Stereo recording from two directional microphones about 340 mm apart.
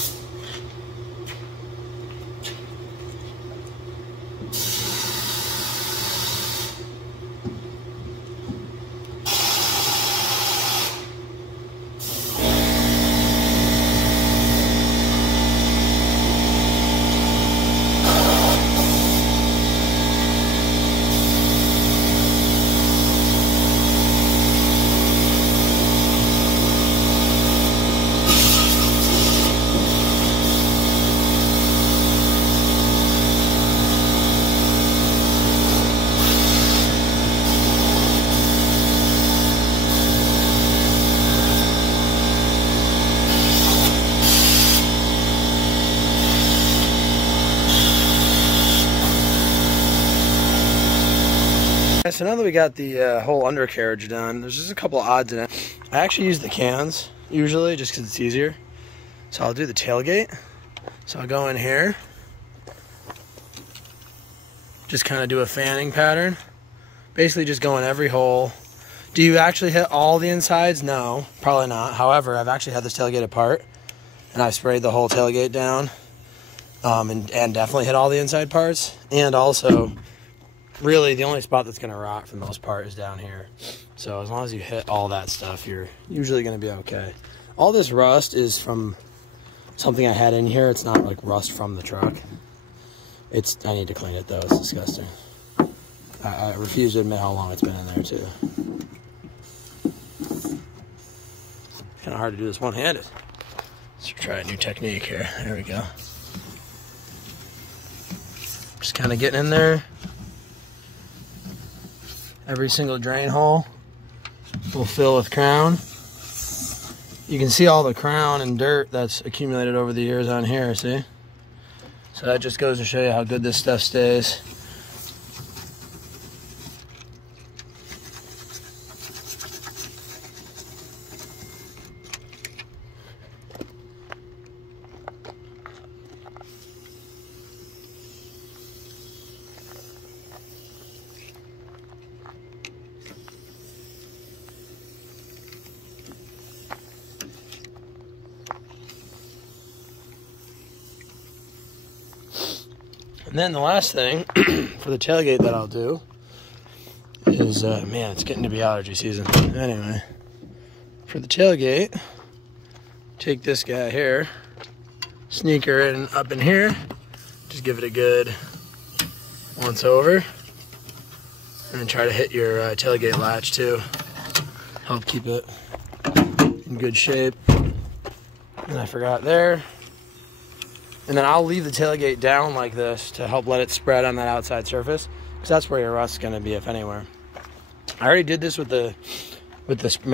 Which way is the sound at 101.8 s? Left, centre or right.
Centre.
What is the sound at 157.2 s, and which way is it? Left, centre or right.
Speech, centre.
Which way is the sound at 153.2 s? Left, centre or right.
Centre.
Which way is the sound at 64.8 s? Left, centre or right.
Centre.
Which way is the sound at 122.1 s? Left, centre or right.
Centre.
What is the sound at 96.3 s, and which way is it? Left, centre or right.
Speech, centre.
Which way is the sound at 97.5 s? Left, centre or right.
Centre.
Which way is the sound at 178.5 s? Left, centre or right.
Centre.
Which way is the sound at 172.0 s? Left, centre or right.
Centre.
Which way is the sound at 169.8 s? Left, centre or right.
Left.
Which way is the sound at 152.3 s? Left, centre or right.
Centre.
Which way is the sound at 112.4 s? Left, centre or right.
Centre.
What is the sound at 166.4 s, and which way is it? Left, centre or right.
Speech, centre.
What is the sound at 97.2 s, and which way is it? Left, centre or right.
Speech, left.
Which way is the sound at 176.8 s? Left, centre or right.
Centre.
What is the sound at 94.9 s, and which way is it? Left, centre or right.
Speech, left.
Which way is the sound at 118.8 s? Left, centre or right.
Centre.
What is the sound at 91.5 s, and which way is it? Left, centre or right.
Speech, centre.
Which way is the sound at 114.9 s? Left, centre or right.
Centre.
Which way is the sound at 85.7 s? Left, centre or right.
Centre.